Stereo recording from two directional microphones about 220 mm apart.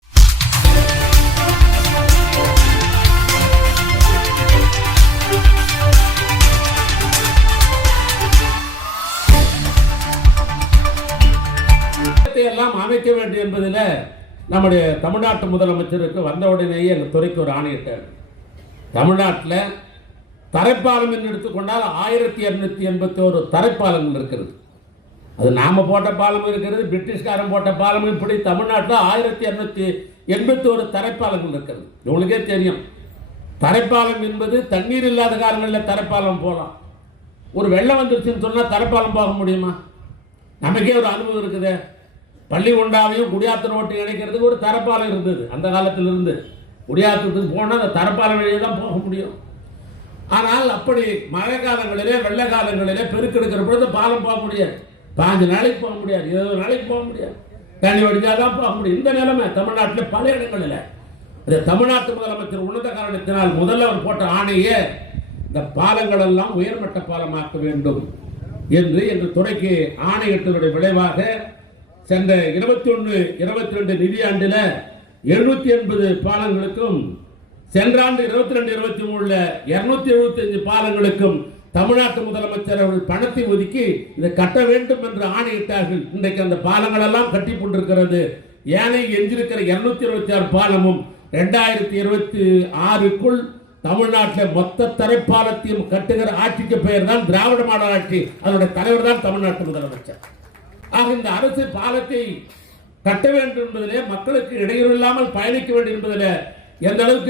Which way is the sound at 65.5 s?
50° left (ahead or behind).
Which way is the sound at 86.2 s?
50° left (ahead or behind).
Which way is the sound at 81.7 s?
50° left (ahead or behind).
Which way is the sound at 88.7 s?
50° left (ahead or behind).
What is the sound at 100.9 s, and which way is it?
Speech, 50° left (ahead or behind).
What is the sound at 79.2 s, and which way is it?
A man's voice, 50° left (ahead or behind).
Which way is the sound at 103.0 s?
50° left (ahead or behind).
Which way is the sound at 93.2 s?
50° left (ahead or behind).